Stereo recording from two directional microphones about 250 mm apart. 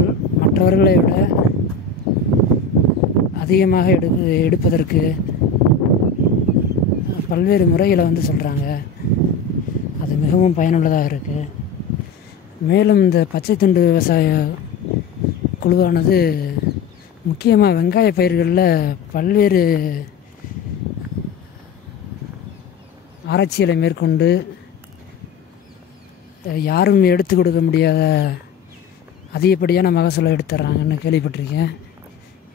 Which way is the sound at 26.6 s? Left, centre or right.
Left.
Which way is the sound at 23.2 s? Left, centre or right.
Left.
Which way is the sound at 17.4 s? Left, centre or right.
Left.